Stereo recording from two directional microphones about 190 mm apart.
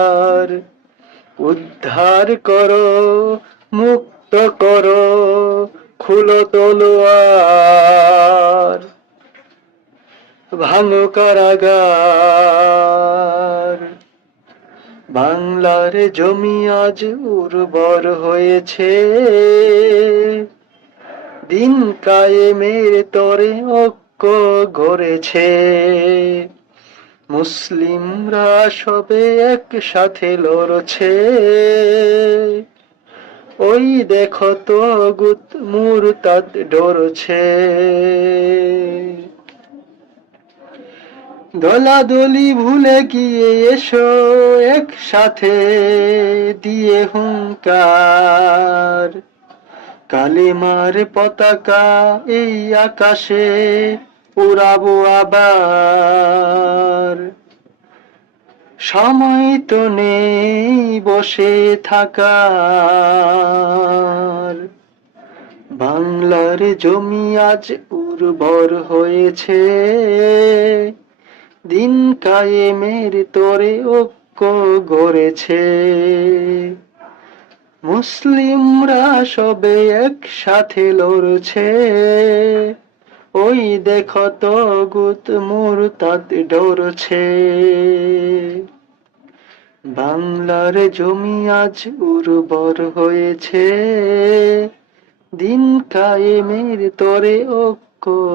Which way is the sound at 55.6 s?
40° right (ahead or behind).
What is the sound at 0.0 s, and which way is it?
A man's voice, 45° right (ahead or behind).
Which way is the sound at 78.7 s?
40° right (ahead or behind).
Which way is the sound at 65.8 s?
35° right (ahead or behind).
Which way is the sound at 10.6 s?
40° right (ahead or behind).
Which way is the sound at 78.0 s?
40° right (ahead or behind).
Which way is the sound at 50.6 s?
40° right (ahead or behind).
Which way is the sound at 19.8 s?
40° right (ahead or behind).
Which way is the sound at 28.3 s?
45° right (ahead or behind).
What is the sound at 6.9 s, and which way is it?
Speech, 35° right (ahead or behind).